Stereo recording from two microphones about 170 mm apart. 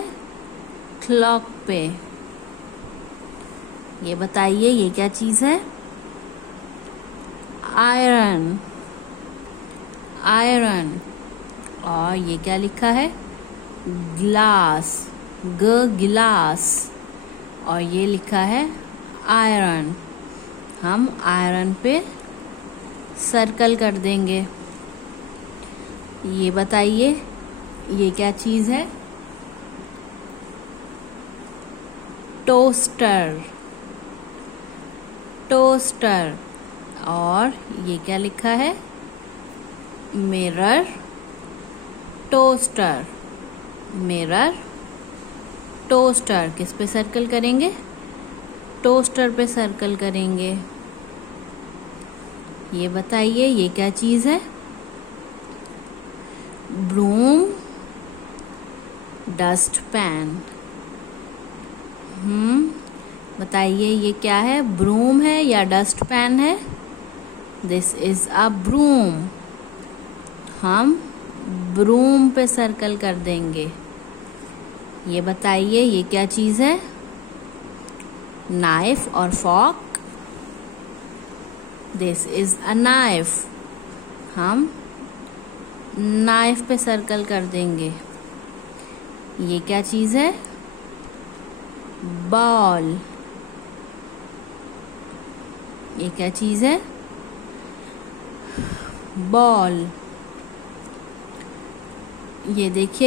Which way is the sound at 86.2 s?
65° left (ahead or behind).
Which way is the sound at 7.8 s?
75° left (ahead or behind).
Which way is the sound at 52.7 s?
65° left (ahead or behind).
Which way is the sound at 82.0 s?
60° left (ahead or behind).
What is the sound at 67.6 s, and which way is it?
A woman's voice, 60° left (ahead or behind).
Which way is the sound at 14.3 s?
60° left (ahead or behind).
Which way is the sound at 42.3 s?
55° left (ahead or behind).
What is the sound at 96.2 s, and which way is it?
A woman's voice, 65° left (ahead or behind).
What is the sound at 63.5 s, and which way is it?
A woman's voice, 65° left (ahead or behind).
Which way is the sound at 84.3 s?
60° left (ahead or behind).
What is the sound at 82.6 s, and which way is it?
A woman's voice, 60° left (ahead or behind).